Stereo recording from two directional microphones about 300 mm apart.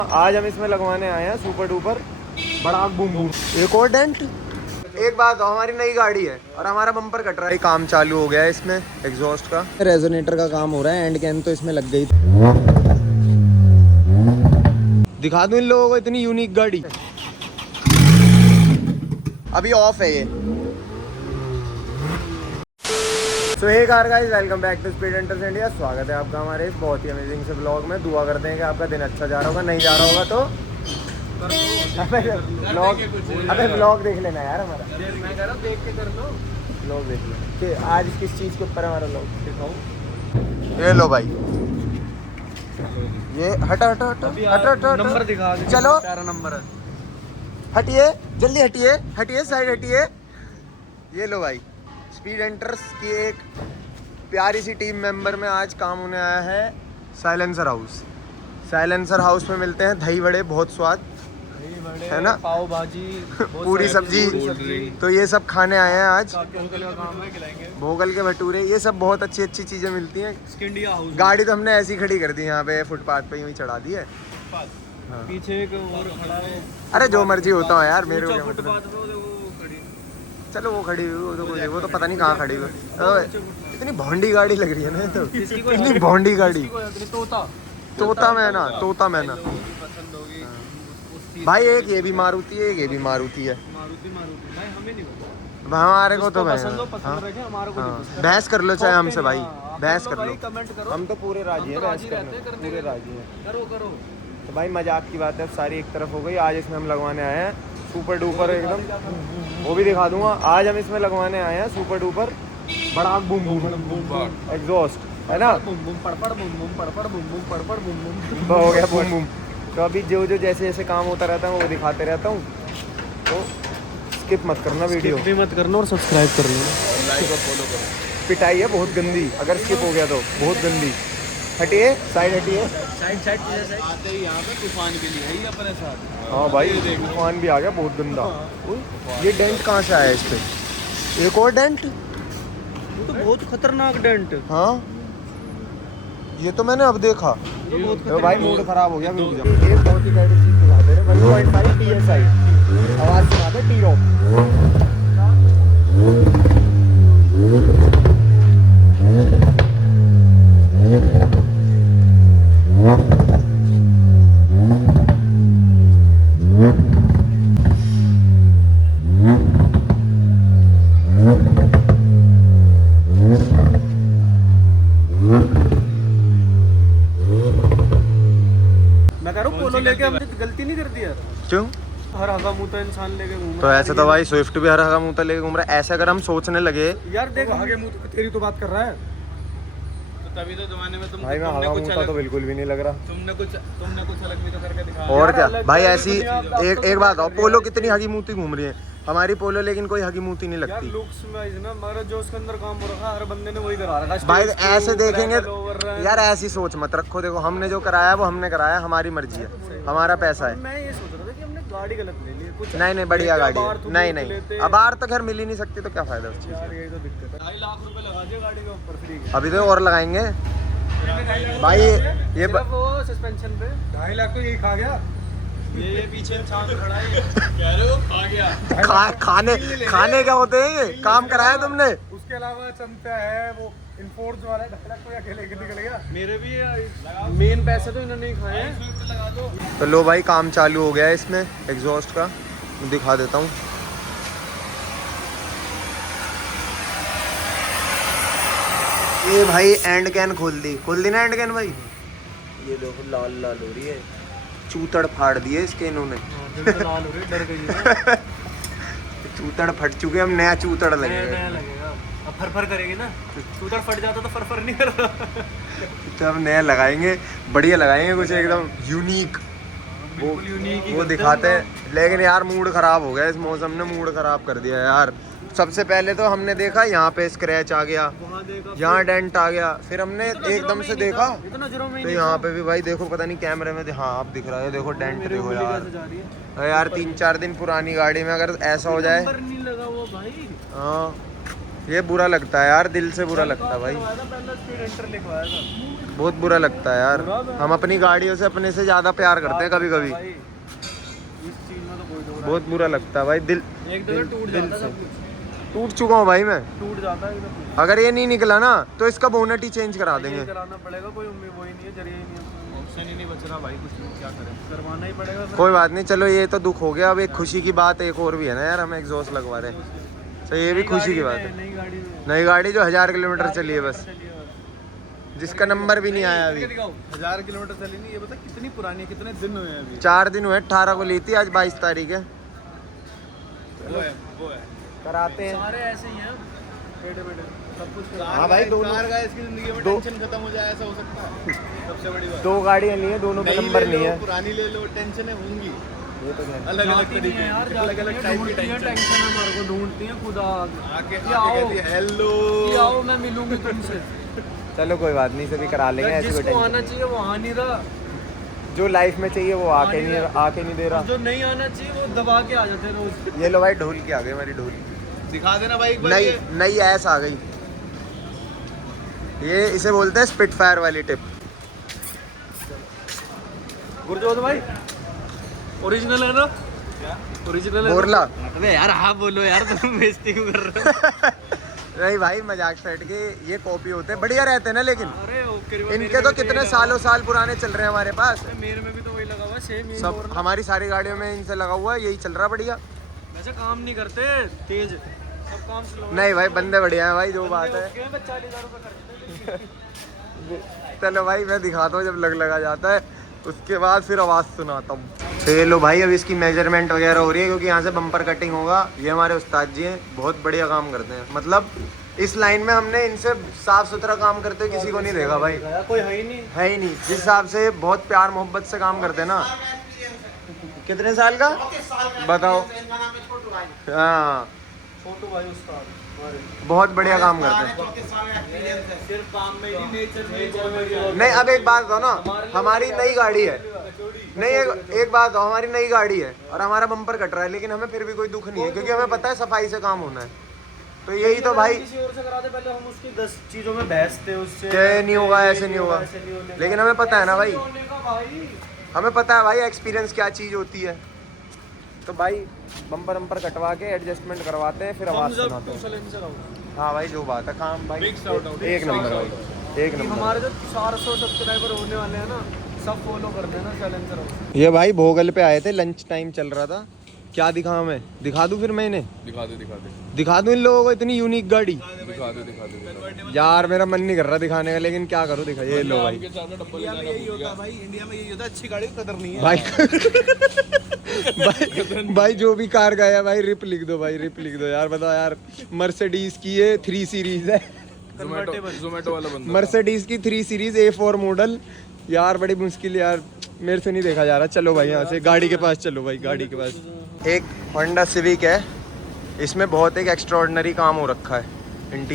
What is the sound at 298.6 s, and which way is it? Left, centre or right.
Speech, right.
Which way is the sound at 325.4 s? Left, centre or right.
Centre.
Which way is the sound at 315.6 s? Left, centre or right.
Centre.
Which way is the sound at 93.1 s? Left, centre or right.
Centre.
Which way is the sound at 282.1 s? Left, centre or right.
Centre.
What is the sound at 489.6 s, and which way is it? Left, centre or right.
Speech, centre.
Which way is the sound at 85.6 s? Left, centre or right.
Left.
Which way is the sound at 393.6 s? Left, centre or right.
Right.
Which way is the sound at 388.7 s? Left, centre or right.
Right.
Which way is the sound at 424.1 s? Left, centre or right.
Centre.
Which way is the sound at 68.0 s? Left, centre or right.
Centre.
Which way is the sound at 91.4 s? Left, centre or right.
Centre.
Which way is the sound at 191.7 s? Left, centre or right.
Right.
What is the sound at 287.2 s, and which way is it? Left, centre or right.
Speech, centre.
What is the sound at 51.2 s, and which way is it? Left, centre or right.
Speech, centre.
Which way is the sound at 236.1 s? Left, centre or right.
Left.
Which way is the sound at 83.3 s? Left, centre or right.
Left.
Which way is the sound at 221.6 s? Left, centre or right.
Centre.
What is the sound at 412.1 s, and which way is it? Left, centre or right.
A man's voice, centre.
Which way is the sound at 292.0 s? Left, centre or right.
Centre.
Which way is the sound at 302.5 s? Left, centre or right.
Centre.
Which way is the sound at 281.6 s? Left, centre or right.
Centre.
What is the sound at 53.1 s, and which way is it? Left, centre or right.
Speech, centre.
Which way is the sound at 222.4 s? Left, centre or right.
Centre.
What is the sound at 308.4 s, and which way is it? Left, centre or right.
Speech, centre.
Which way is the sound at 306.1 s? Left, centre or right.
Centre.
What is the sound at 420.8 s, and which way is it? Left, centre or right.
Speech, right.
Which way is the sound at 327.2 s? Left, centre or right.
Centre.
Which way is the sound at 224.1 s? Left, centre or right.
Right.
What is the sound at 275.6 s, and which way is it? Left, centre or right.
Speech, centre.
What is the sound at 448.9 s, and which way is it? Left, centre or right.
A man's voice, centre.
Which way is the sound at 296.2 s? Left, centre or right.
Centre.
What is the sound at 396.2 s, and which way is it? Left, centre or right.
Speech, centre.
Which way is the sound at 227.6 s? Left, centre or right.
Centre.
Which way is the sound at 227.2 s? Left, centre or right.
Centre.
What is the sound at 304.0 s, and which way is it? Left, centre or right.
Speech, right.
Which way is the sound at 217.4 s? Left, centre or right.
Centre.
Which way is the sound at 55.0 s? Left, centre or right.
Centre.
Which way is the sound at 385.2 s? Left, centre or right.
Right.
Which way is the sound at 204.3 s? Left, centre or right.
Centre.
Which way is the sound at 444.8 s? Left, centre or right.
Centre.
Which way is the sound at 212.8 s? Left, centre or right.
Centre.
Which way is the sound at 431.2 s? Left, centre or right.
Centre.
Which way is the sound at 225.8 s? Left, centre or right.
Left.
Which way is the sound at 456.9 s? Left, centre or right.
Centre.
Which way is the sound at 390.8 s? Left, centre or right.
Centre.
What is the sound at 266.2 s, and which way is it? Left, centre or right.
Speech, centre.